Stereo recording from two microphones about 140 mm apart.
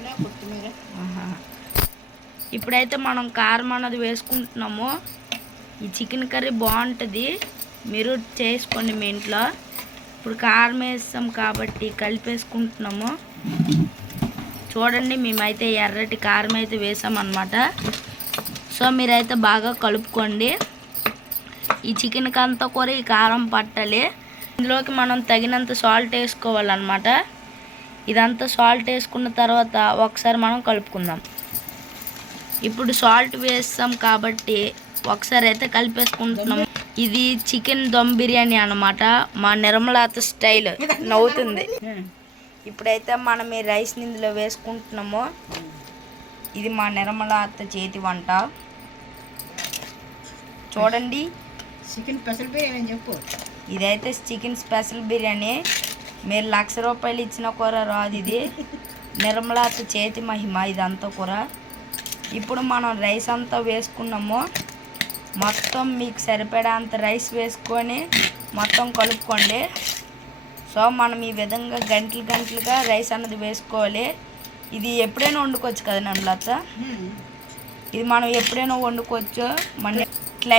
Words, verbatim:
కొత్తిమీర. ఇప్పుడైతే మనం కారం అన్నది వేసుకుంటున్నాము. ఈ చికెన్ కర్రీ బాగుంటుంది, మీరు చేసుకోండి మీ ఇంట్లో. ఇప్పుడు కారం వేస్తాం కాబట్టి కలిపేసుకుంటున్నాము. చూడండి, మేమైతే ఎర్రటి కారం అయితే వేసామన్నమాట. సో మీరైతే బాగా కలుపుకోండి. ఈ చికెన్కి అంతా కూడా ఈ కారం పట్టాలి. ఇందులోకి మనం తగినంత సాల్ట్ వేసుకోవాలన్నమాట. ఇదంతా సాల్ట్ వేసుకున్న తర్వాత ఒకసారి మనం కలుపుకుందాం. ఇప్పుడు సాల్ట్ వేస్తాం కాబట్టి ఒకసారి అయితే కలిపేసుకుంటున్నాం. ఇది చికెన్ దమ్ బిర్యానీ అన్నమాట, మా నిర్మలాత స్టైల్. నవ్వుతుంది. ఇప్పుడైతే మనం ఈ రైస్ ఇందులో వేసుకుంటున్నాము. ఇది మా నిర్మలాత చేతి వంట. చూడండి, చికెన్ స్పెషల్ బిర్యానీ చెప్పు. ఇదైతే చికెన్ స్పెషల్ బిర్యానీ. మీరు లక్ష రూపాయలు ఇచ్చిన కూర రాదు. ఇది నిర్మలాత చేతి మహిమ ఇదంతా కూర. ఇప్పుడు మనం రైస్ అంతా వేసుకున్నాము. మొత్తం మీకు సరిపడేంత రైస్ వేసుకొని మొత్తం కలుపుకోండి. సో మనం ఈ విధంగా గంటలు గంటలుగా రైస్ అన్నది వేసుకోవాలి. ఇది ఎప్పుడైనా వండుకోవచ్చు కదా నిర్మలాత, ఇది మనం ఎప్పుడైనా వండుకోవచ్చు. మన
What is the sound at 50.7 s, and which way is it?
A woman's voice, 5° right (ahead or behind).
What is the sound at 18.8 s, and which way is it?
Speech, 5° left (ahead or behind).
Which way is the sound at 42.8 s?
Centre (ahead or behind).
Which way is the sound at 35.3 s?
Centre (ahead or behind).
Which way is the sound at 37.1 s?
Centre (ahead or behind).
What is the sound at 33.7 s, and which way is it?
Speech, 30° right (ahead or behind).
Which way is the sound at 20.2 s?
5° left (ahead or behind).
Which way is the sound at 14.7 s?
10° left (ahead or behind).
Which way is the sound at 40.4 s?
10° left (ahead or behind).